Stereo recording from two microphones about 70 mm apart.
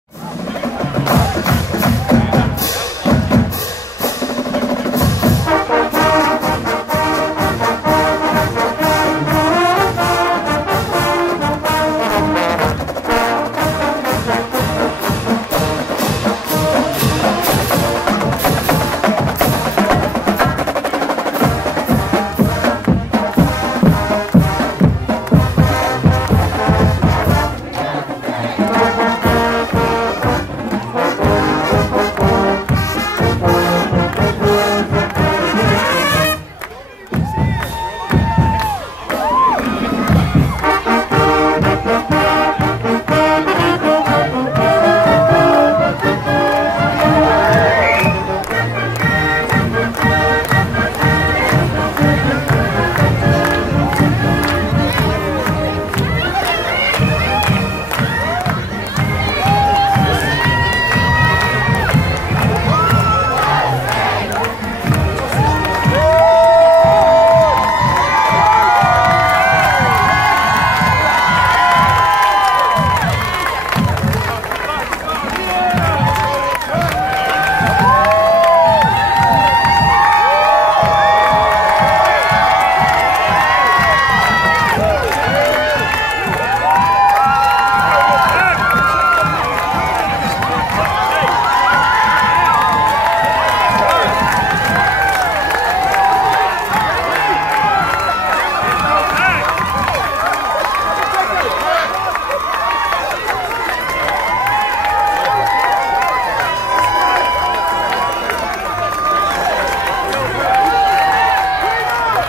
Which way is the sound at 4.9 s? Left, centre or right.
Left.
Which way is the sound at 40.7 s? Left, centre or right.
Right.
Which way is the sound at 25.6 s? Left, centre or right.
Left.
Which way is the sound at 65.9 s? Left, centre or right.
Left.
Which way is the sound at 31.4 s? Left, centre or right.
Left.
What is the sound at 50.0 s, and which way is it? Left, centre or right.
Music, right.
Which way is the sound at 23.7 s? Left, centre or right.
Left.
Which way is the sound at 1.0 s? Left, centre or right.
Left.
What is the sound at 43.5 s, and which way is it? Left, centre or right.
Brass instrument, right.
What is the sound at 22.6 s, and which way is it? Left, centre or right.
Music, right.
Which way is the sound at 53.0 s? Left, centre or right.
Right.